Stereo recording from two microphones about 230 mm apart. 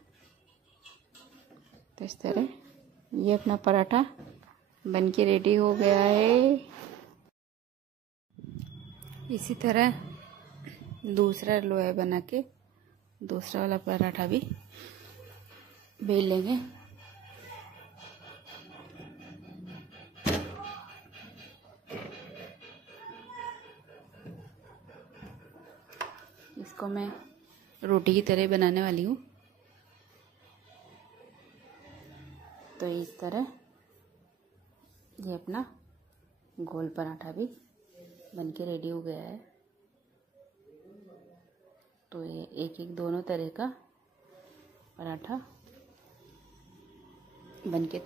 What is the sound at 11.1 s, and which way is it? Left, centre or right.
Speech, right.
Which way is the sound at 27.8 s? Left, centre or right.
Right.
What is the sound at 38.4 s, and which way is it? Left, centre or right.
A woman's voice, centre.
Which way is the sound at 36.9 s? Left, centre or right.
Centre.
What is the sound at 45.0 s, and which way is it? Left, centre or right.
A woman's voice, centre.